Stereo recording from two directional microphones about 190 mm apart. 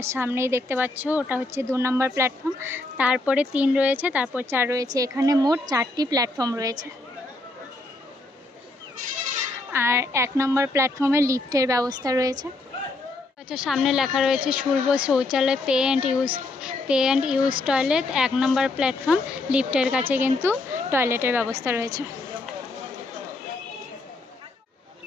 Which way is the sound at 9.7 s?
15° right (ahead or behind).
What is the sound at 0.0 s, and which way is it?
A woman's voice, 15° right (ahead or behind).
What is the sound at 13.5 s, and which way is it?
Speech, centre (ahead or behind).